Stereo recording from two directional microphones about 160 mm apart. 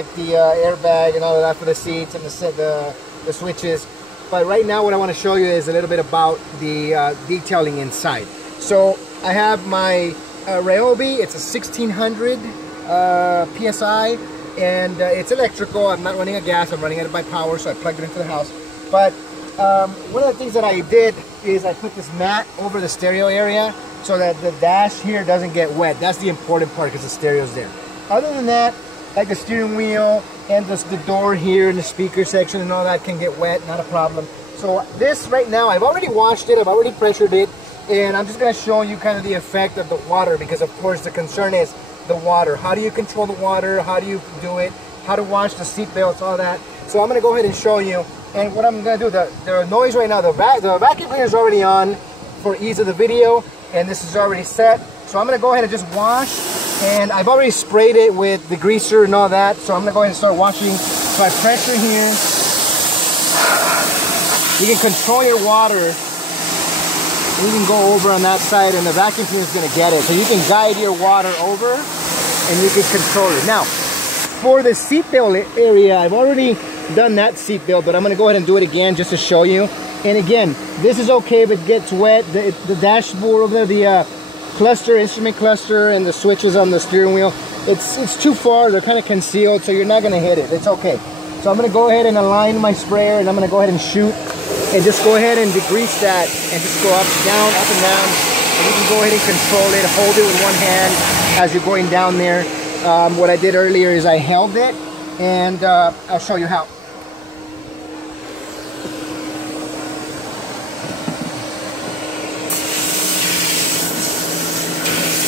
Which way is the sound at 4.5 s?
5° left (ahead or behind).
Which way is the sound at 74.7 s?
15° left (ahead or behind).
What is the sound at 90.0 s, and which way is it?
Speech, 30° left (ahead or behind).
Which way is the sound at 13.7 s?
10° left (ahead or behind).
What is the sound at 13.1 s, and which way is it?
Speech, 10° right (ahead or behind).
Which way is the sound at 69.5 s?
35° left (ahead or behind).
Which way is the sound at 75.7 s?
35° left (ahead or behind).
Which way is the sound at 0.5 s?
5° right (ahead or behind).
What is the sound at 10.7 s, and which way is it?
Speech, 15° left (ahead or behind).